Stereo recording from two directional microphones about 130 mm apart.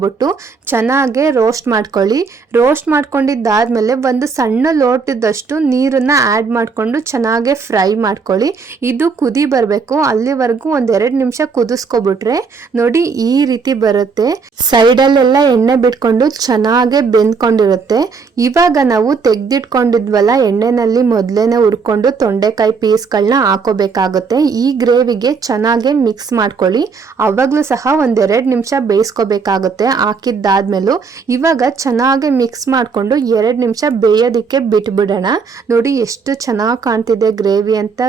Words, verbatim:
ಬಿಟ್ಟು ಚೆನ್ನಾಗಿ ರೋಸ್ಟ್ ಮಾಡ್ಕೊಳ್ಳಿ. ರೋಸ್ಟ್ ಮಾಡ್ಕೊಂಡಿದ್ದಾದ್ಮೇಲೆ ಒಂದು ಸಣ್ಣ ಲೋಟದಷ್ಟು ನೀರನ್ನ ಆ್ಯಡ್ ಮಾಡಿಕೊಂಡು ಚೆನ್ನಾಗಿ ಫ್ರೈ ಮಾಡ್ಕೊಳ್ಳಿ. ಇದು ಕುದಿ ಬರಬೇಕು, ಅಲ್ಲಿವರೆಗೂ ಒಂದೆರಡು ನಿಮಿಷ ಕುದಿಸ್ಕೊಬಿಟ್ರೆ ನೋಡಿ ಈ ರೀತಿ ಬರುತ್ತೆ. ಸೈಡಲ್ಲೆಲ್ಲ ಎಣ್ಣೆ ಬಿಟ್ಕೊಂಡು ಚೆನ್ನಾಗಿ ಬೆಂದ್ಕೊಂಡಿರುತ್ತೆ. ಇವಾಗ ನಾವು ತೆಗೆದಿಟ್ಕೊಂಡಿದ್ವಲ್ಲ ಎಣ್ಣೆನಲ್ಲಿ ಮೊದಲೇನೆ ಹುರ್ಕೊಂಡು ತೊಂಡೆಕಾಯಿ ಪೀಸ್ಗಳನ್ನ ಹಾಕೋಬೇಕಾಗುತ್ತೆ. ಈ ಗ್ರೇವಿಗೆ ಚೆನ್ನಾಗಿ ಮಿಕ್ಸ್ ಮಾಡ್ಕೊಳ್ಳಿ. ಅವಾಗಲೂ ಸಹ ಒಂದೆರಡು ನಿಮಿಷ ಬೇಯಿಸ್ಕೋಬೇಕಾಗುತ್ತೆ ಹಾಕಿದ್ದಾದ್ಮೇಲೂ. ಇವಾಗ ಚೆನ್ನಾಗಿ ಮಿಕ್ಸ್ ಮಾಡಿಕೊಂಡು ಎರಡು ನಿಮಿಷ ಬೇಯೋದಕ್ಕೆ ಬಿಟ್ಬಿಡೋಣ. ನೋಡಿ ಎಷ್ಟು ಚೆನ್ನಾಗಿ ಕಾಣ್ತಿದೆ ಗ್ರೇವಿ ಅಂತ.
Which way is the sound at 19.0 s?
30° right (ahead or behind).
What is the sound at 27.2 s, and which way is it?
A woman's voice, 20° right (ahead or behind).